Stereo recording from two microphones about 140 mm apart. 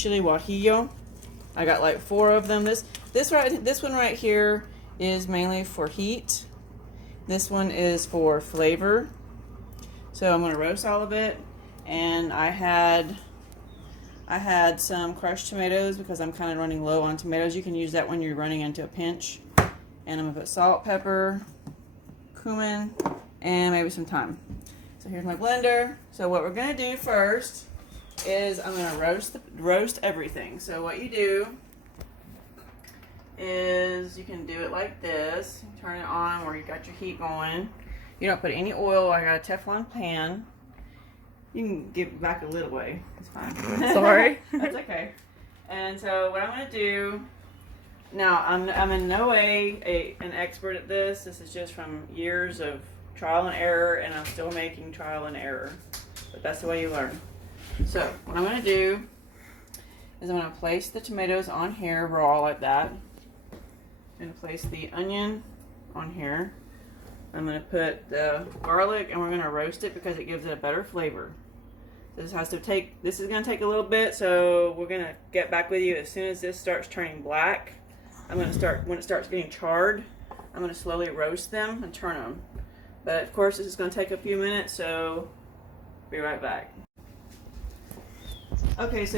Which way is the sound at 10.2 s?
55° left (ahead or behind).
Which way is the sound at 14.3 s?
50° left (ahead or behind).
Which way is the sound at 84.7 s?
5° left (ahead or behind).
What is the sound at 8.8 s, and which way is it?
A woman's voice, 50° left (ahead or behind).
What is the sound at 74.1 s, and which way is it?
Speech, 5° left (ahead or behind).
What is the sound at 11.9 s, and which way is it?
Speech, 35° left (ahead or behind).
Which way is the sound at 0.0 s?
55° left (ahead or behind).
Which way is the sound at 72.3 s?
45° left (ahead or behind).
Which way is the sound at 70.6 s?
30° left (ahead or behind).